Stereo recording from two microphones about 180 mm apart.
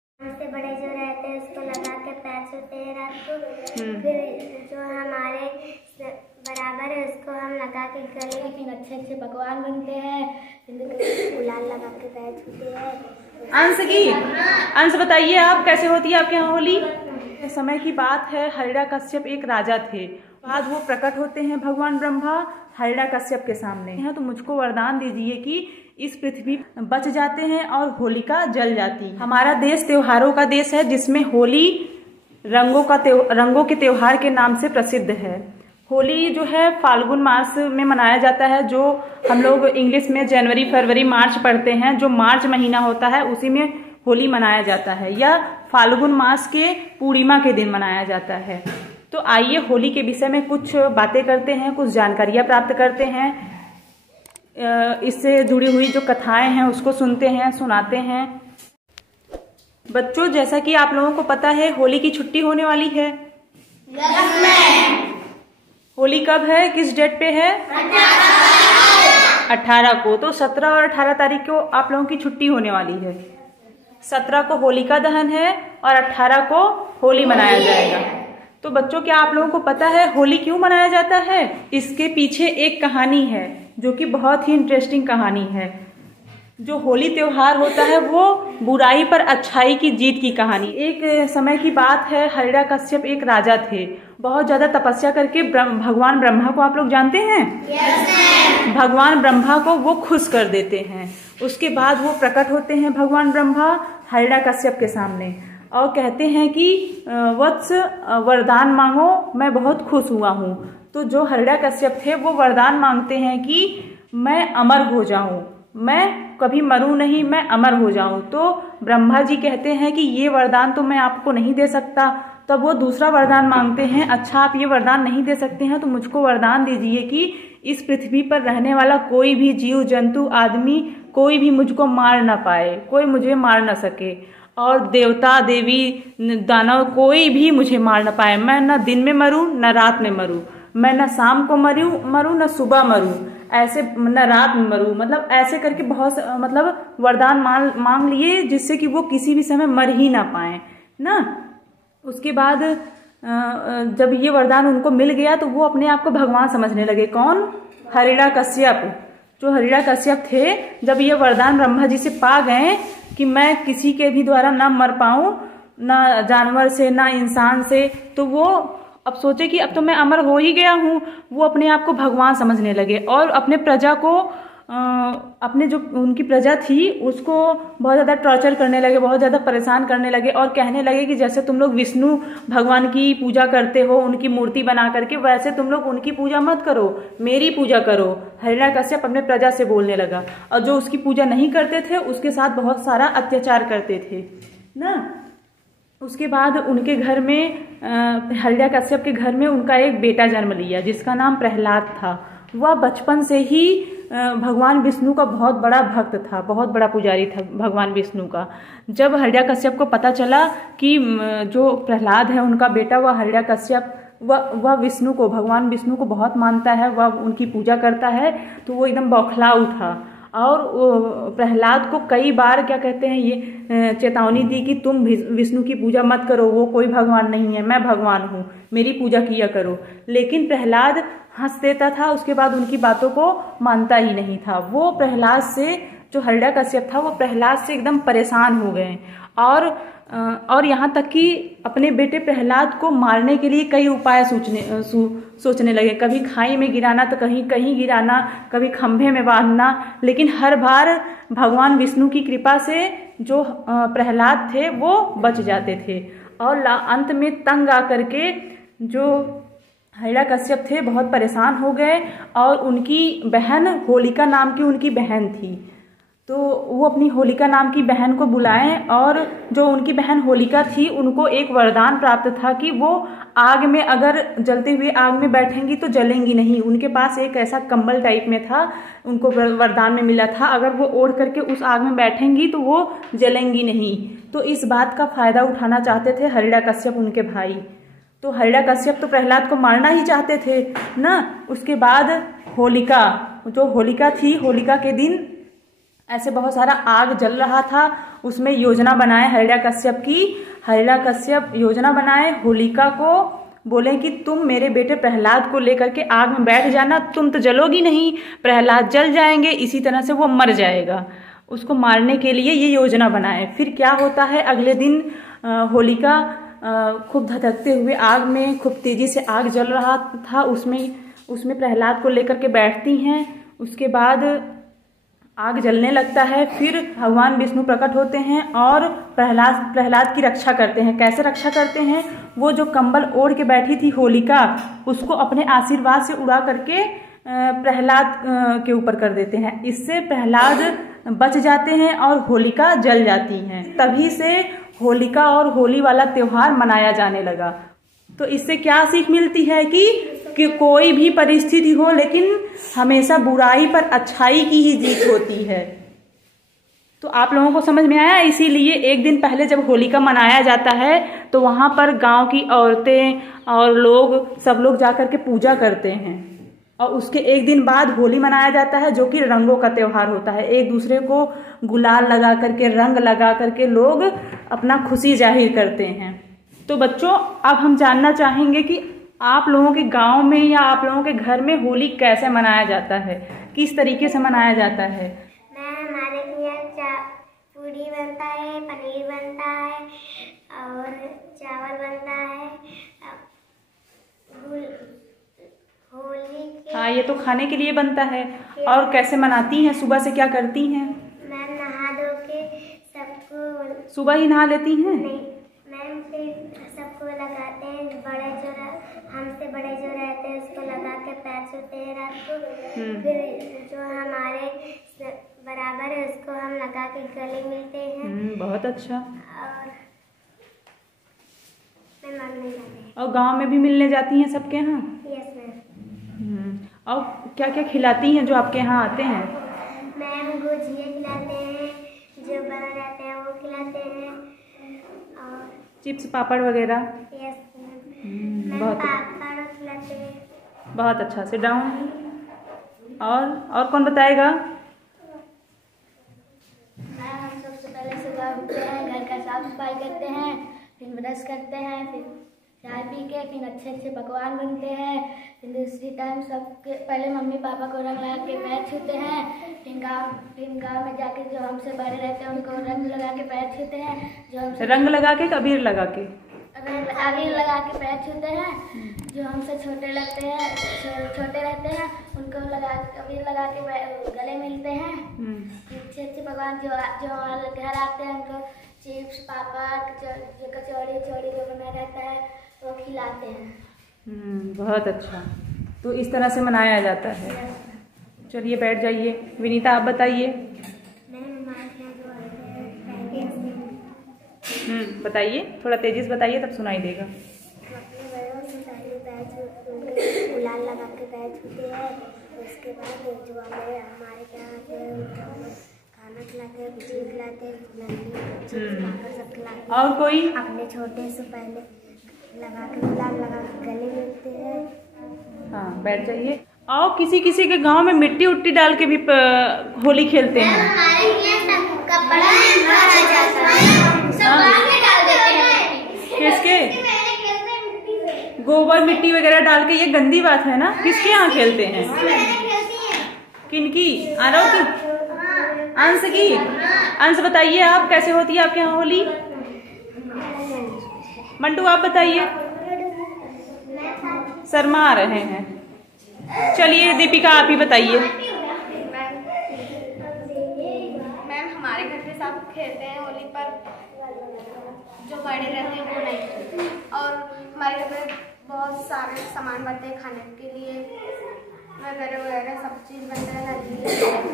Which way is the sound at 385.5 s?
5° left (ahead or behind).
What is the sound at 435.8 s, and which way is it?
A woman's voice, 5° left (ahead or behind).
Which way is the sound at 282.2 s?
10° left (ahead or behind).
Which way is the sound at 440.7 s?
Centre (ahead or behind).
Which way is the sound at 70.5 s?
5° left (ahead or behind).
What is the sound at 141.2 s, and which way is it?
A woman's voice, 10° left (ahead or behind).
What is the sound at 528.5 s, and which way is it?
A woman's voice, 10° left (ahead or behind).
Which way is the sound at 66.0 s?
10° left (ahead or behind).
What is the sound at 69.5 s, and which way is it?
A woman's voice, 5° left (ahead or behind).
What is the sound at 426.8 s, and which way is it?
A woman's voice, 5° left (ahead or behind).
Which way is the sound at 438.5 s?
Centre (ahead or behind).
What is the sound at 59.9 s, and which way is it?
A woman's voice, 10° left (ahead or behind).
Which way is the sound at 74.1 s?
Centre (ahead or behind).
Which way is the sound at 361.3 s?
15° right (ahead or behind).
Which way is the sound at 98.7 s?
5° left (ahead or behind).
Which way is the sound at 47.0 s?
15° left (ahead or behind).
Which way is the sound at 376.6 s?
5° left (ahead or behind).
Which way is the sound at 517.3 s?
5° left (ahead or behind).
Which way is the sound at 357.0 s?
15° left (ahead or behind).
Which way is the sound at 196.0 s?
10° left (ahead or behind).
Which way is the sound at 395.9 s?
5° right (ahead or behind).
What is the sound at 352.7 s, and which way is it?
A woman's voice, 15° left (ahead or behind).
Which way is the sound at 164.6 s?
10° left (ahead or behind).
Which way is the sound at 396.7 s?
5° left (ahead or behind).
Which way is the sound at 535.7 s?
10° left (ahead or behind).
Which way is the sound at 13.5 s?
10° left (ahead or behind).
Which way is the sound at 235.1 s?
15° left (ahead or behind).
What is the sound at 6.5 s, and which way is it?
A woman's voice, centre (ahead or behind).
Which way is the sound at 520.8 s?
65° right (ahead or behind).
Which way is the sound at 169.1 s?
10° right (ahead or behind).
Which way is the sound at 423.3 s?
Centre (ahead or behind).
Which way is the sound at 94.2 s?
Centre (ahead or behind).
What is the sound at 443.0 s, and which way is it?
A woman's voice, 5° left (ahead or behind).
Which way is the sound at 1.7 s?
Centre (ahead or behind).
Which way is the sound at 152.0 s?
10° left (ahead or behind).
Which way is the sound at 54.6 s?
10° left (ahead or behind).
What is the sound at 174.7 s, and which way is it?
A woman's voice, 10° left (ahead or behind).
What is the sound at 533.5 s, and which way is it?
A woman's voice, 10° left (ahead or behind).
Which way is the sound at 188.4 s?
10° left (ahead or behind).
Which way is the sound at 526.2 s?
10° left (ahead or behind).